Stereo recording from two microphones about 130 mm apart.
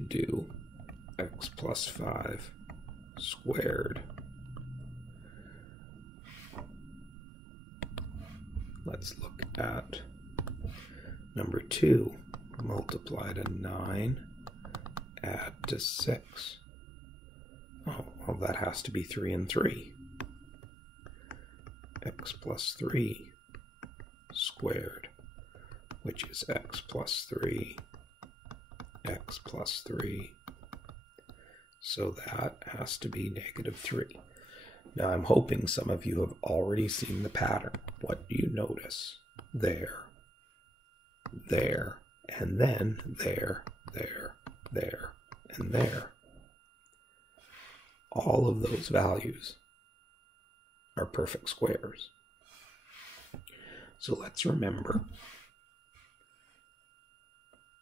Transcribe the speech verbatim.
do x plus five squared. Let's look at number two. Multiply to nine, add to six. Oh, well, that has to be three and three. X plus three squared, which is x plus three, x plus three. So that has to be negative three. Now I'm hoping some of you have already seen the pattern. What do you notice? There, there, and then there, there, there, and there. All of those values are perfect squares. So let's remember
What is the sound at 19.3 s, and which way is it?
Speech, 40° left (ahead or behind).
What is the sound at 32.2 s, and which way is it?
Speech, 40° left (ahead or behind).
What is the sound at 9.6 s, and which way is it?
Speech, 35° left (ahead or behind).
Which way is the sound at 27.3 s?
45° left (ahead or behind).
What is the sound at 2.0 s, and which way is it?
Speech, 40° left (ahead or behind).